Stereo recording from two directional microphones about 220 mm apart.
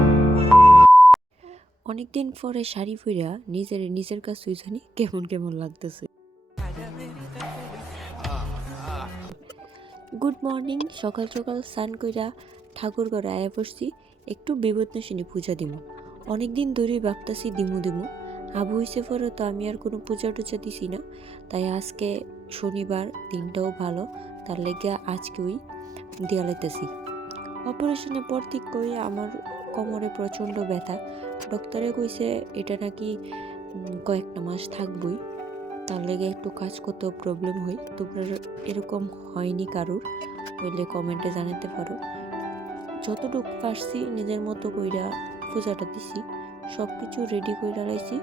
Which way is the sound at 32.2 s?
25° right (ahead or behind).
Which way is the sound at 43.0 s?
20° right (ahead or behind).